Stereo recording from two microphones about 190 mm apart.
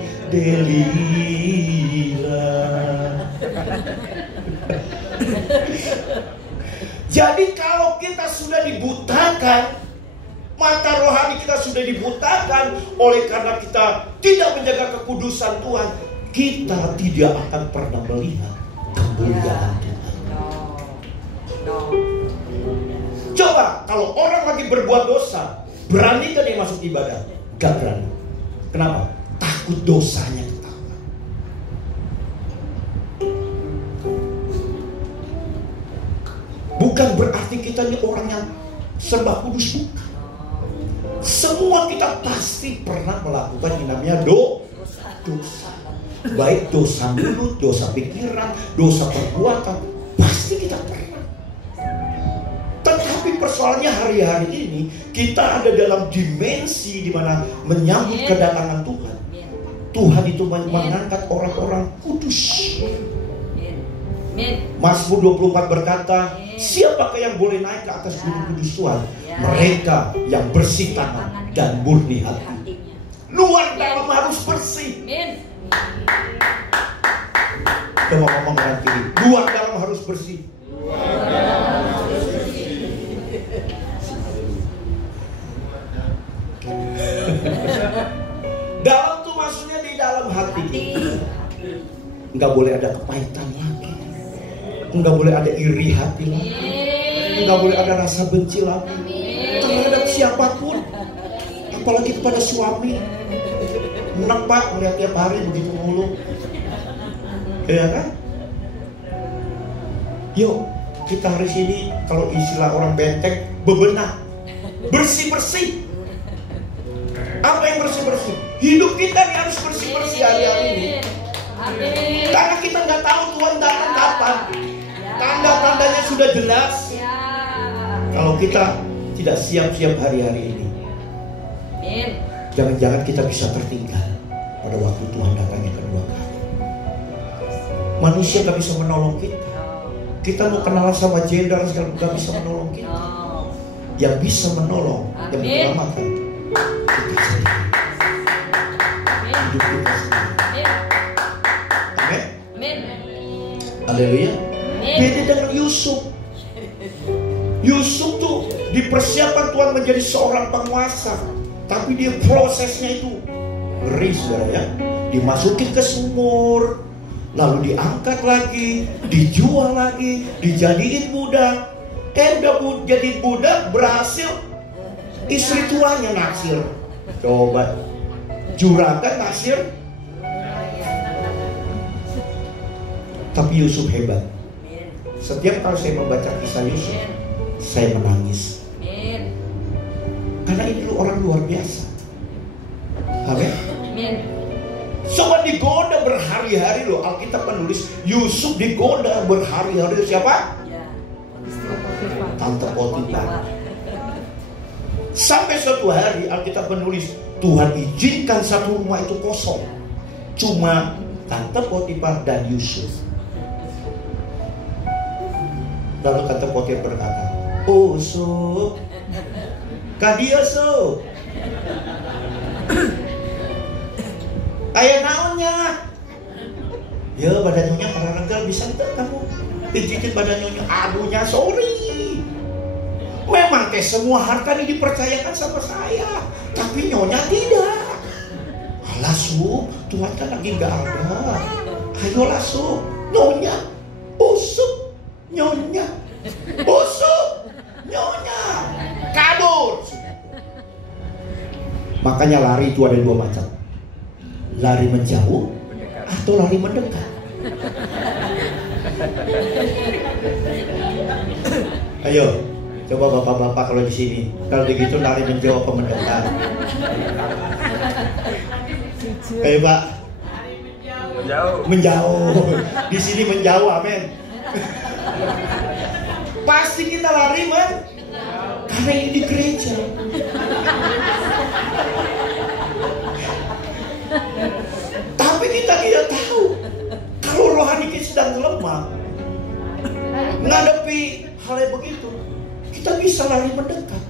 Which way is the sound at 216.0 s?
45° right (ahead or behind).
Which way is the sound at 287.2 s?
45° right (ahead or behind).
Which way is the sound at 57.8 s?
45° right (ahead or behind).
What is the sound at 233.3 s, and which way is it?
A woman's voice, 45° right (ahead or behind).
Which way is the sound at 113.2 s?
45° right (ahead or behind).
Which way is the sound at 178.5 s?
45° right (ahead or behind).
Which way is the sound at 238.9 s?
45° right (ahead or behind).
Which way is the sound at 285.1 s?
45° right (ahead or behind).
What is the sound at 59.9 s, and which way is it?
A man's voice, 45° right (ahead or behind).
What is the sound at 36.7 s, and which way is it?
A woman's voice, 45° right (ahead or behind).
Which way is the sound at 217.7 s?
45° right (ahead or behind).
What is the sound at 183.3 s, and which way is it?
A man's voice, 45° right (ahead or behind).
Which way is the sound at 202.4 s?
45° right (ahead or behind).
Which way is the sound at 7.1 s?
45° right (ahead or behind).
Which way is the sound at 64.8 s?
45° right (ahead or behind).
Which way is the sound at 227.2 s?
45° right (ahead or behind).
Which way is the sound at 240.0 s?
45° right (ahead or behind).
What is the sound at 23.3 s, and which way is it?
A woman's voice, 45° right (ahead or behind).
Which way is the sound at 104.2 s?
45° right (ahead or behind).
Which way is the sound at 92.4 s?
45° right (ahead or behind).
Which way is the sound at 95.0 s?
45° right (ahead or behind).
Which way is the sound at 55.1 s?
45° right (ahead or behind).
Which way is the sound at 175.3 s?
45° right (ahead or behind).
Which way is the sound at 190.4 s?
45° right (ahead or behind).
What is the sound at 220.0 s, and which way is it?
Speech, 45° right (ahead or behind).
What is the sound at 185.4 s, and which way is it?
A man's voice, 45° right (ahead or behind).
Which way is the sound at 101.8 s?
45° right (ahead or behind).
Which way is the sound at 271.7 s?
45° right (ahead or behind).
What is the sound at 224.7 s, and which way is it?
Speech, 45° right (ahead or behind).